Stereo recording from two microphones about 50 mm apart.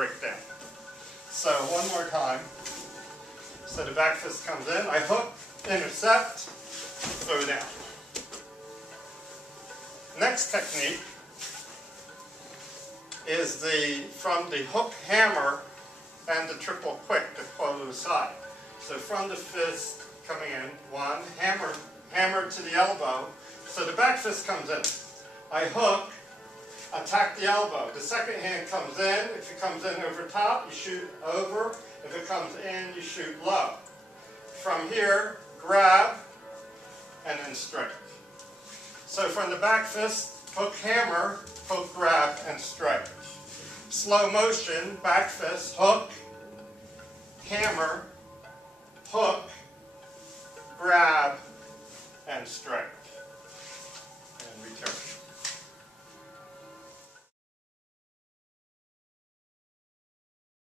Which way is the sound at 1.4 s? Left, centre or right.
Centre.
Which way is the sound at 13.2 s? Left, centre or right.
Centre.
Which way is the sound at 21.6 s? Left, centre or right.
Centre.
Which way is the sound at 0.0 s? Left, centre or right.
Centre.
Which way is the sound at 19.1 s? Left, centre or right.
Centre.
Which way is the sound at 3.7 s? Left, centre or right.
Centre.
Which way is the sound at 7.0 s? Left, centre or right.
Centre.